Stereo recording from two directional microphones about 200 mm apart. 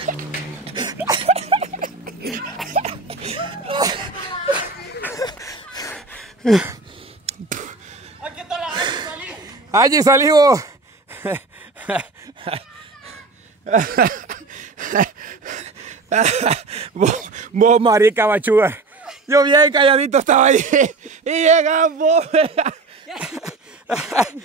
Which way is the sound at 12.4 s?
25° right (ahead or behind).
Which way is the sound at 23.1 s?
5° right (ahead or behind).